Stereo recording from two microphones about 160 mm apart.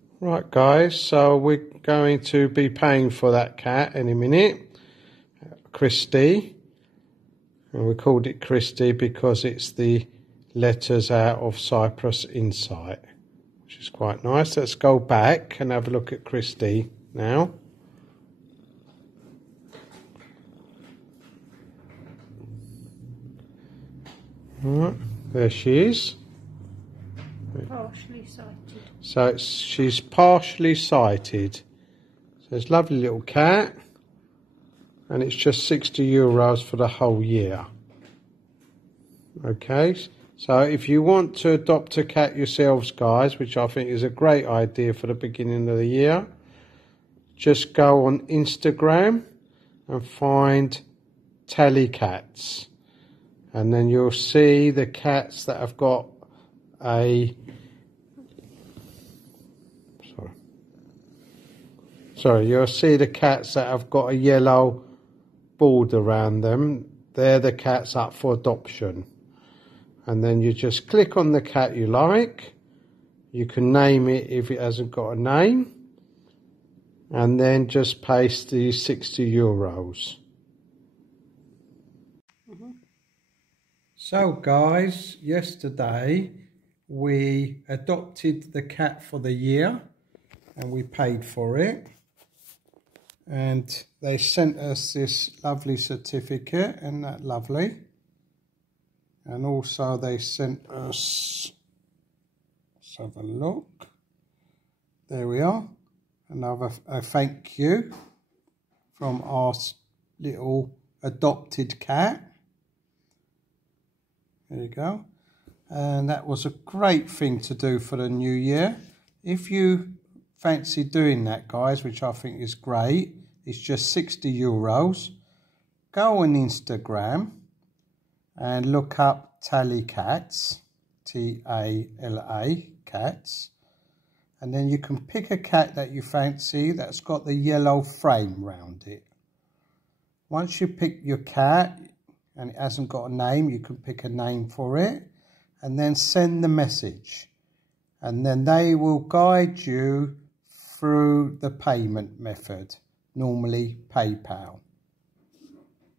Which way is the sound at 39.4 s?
5° left (ahead or behind).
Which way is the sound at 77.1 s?
5° left (ahead or behind).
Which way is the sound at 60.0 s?
10° left (ahead or behind).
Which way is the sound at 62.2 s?
5° left (ahead or behind).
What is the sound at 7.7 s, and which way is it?
Speech, centre (ahead or behind).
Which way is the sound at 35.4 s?
5° left (ahead or behind).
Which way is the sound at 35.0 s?
5° left (ahead or behind).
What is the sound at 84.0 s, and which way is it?
Speech, 80° right.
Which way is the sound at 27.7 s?
30° right (ahead or behind).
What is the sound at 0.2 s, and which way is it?
Speech, centre (ahead or behind).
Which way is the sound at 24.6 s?
Centre (ahead or behind).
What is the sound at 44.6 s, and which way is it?
Speech, 5° left (ahead or behind).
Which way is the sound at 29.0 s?
Centre (ahead or behind).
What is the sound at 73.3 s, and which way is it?
Speech, 10° left (ahead or behind).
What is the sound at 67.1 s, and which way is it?
Speech, 5° left (ahead or behind).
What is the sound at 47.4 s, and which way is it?
Speech, 5° left (ahead or behind).